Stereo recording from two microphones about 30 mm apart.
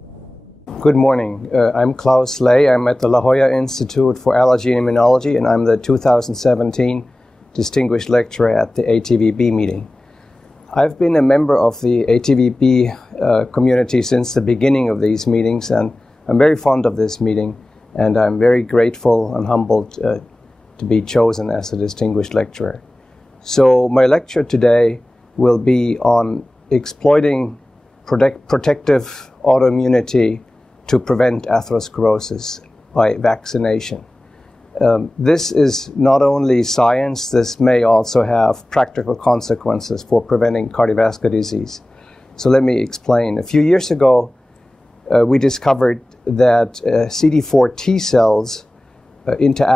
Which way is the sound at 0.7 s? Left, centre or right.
Centre.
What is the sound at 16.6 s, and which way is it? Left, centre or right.
Speech, left.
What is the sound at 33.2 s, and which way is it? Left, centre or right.
Speech, centre.